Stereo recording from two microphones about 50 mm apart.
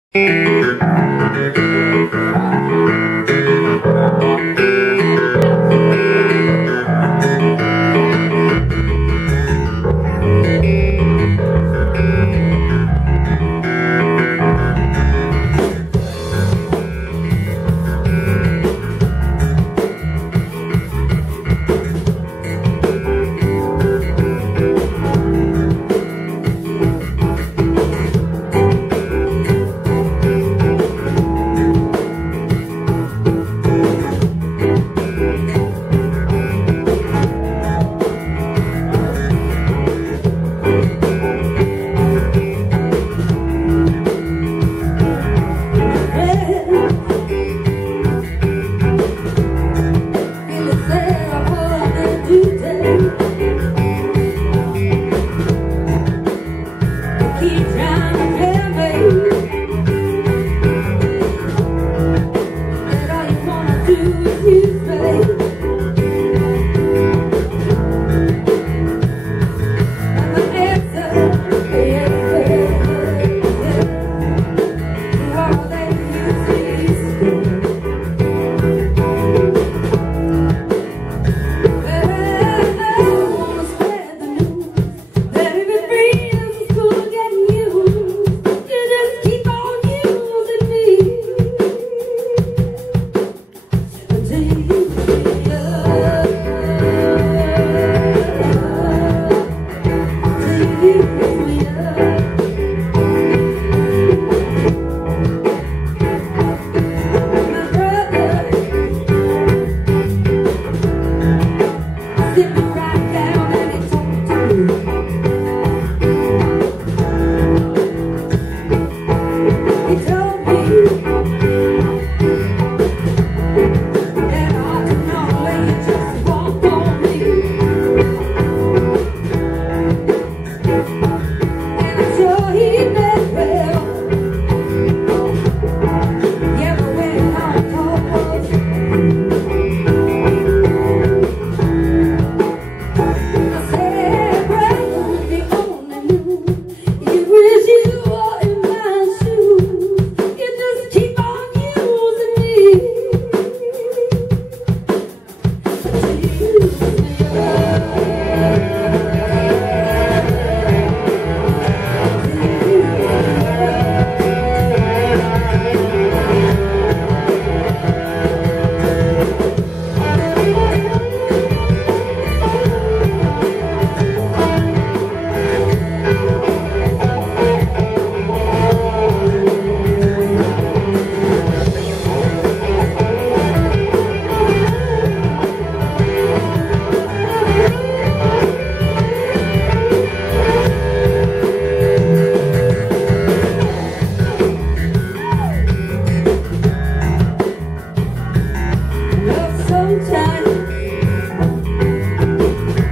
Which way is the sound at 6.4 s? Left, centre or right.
Left.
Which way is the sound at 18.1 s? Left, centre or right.
Centre.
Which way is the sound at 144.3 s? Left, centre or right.
Centre.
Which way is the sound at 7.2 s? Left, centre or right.
Left.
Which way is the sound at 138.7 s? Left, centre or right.
Left.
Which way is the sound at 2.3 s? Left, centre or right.
Centre.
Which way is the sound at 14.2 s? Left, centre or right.
Left.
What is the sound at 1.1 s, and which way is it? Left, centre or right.
Music, left.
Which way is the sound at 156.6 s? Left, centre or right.
Centre.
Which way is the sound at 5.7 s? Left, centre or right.
Left.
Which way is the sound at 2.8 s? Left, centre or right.
Left.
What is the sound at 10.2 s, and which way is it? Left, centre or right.
Music, left.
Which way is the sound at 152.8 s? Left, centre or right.
Centre.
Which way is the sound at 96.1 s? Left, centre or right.
Centre.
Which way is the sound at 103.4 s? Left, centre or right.
Centre.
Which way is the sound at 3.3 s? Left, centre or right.
Left.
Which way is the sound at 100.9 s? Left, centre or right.
Centre.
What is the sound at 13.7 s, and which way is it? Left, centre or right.
Music, left.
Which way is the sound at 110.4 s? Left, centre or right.
Centre.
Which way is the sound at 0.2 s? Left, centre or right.
Left.